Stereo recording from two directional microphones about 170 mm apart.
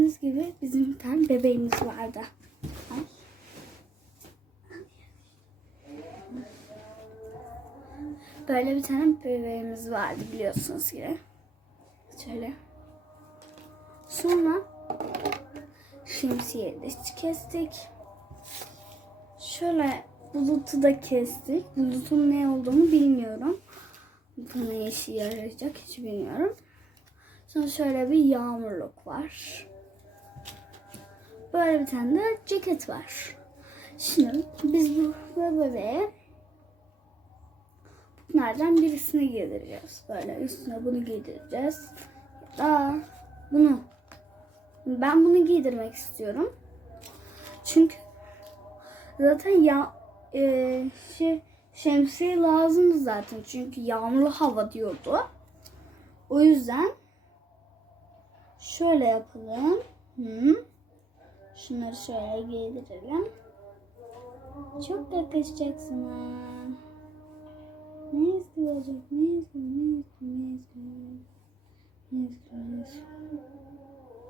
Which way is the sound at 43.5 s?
10° right (ahead or behind).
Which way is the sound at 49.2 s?
15° right (ahead or behind).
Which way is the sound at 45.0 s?
10° right (ahead or behind).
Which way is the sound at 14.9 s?
50° right (ahead or behind).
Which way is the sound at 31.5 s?
10° right (ahead or behind).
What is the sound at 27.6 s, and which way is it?
Speech, 10° right (ahead or behind).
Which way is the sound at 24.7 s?
10° right (ahead or behind).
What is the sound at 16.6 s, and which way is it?
Speech, 15° right (ahead or behind).